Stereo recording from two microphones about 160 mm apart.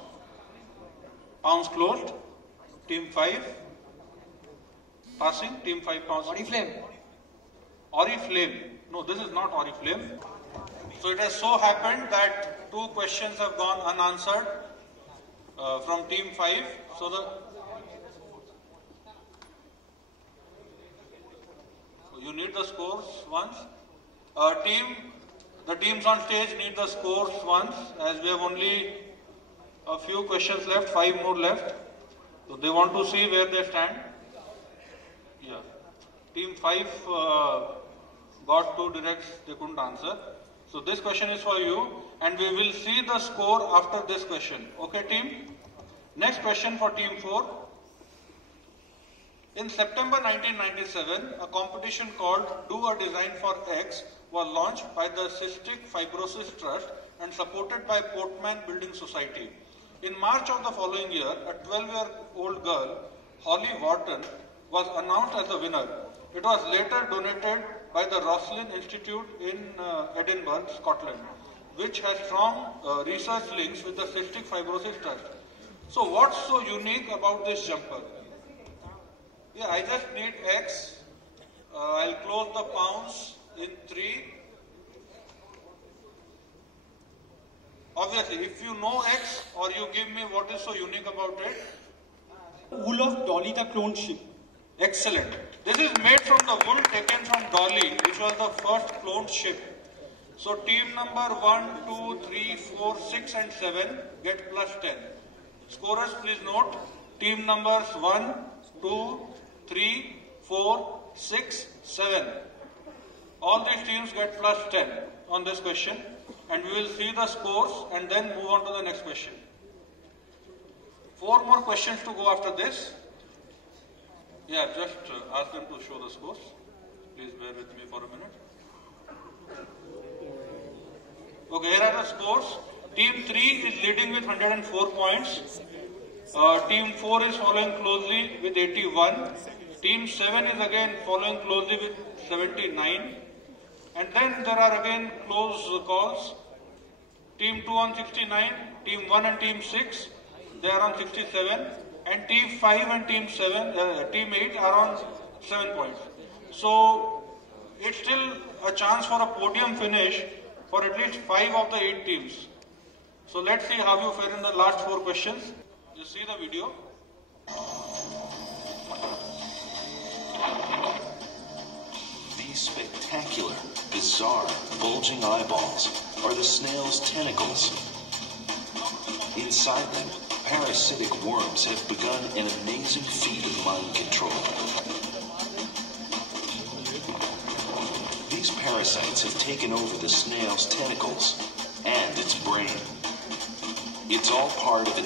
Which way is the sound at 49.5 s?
40° right (ahead or behind).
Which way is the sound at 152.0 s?
45° right (ahead or behind).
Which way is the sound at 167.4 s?
45° right (ahead or behind).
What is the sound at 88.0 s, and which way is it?
A man's voice, 45° right (ahead or behind).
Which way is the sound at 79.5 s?
40° right (ahead or behind).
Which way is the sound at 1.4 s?
55° right (ahead or behind).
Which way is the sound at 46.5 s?
40° right (ahead or behind).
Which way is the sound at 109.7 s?
50° right (ahead or behind).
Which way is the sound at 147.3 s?
45° right (ahead or behind).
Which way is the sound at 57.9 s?
45° right (ahead or behind).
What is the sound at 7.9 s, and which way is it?
A man's voice, 55° right (ahead or behind).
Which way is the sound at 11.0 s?
45° right (ahead or behind).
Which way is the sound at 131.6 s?
50° right (ahead or behind).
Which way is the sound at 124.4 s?
30° right (ahead or behind).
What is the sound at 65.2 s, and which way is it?
A man's voice, 40° right (ahead or behind).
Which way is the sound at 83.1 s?
45° right (ahead or behind).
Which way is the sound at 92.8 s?
45° right (ahead or behind).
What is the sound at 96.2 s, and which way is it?
Speech, 35° right (ahead or behind).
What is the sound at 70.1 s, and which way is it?
A man's voice, 40° right (ahead or behind).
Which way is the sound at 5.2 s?
55° right (ahead or behind).